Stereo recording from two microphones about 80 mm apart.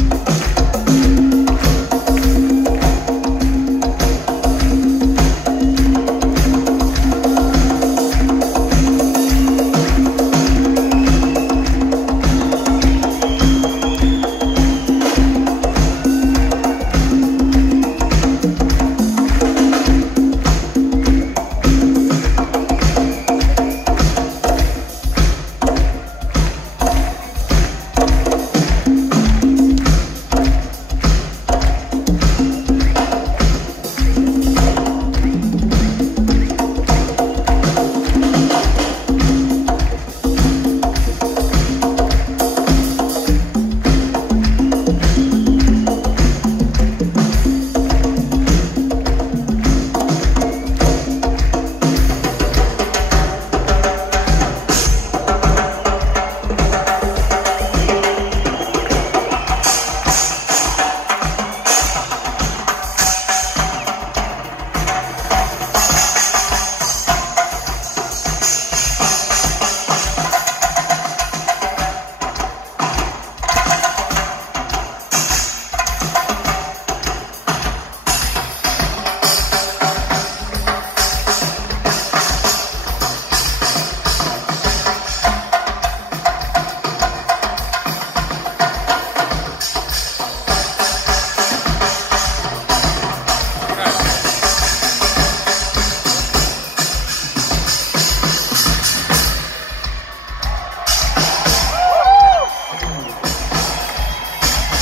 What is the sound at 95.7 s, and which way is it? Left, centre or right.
Music, left.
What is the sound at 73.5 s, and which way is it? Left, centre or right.
Music, right.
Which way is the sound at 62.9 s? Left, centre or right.
Right.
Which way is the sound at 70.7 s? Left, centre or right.
Left.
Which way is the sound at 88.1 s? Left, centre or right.
Right.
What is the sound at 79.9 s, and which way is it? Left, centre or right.
Music, right.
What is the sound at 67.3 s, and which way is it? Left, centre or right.
Music, left.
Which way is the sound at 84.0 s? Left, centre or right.
Right.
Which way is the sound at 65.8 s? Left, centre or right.
Left.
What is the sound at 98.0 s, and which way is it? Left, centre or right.
Music, left.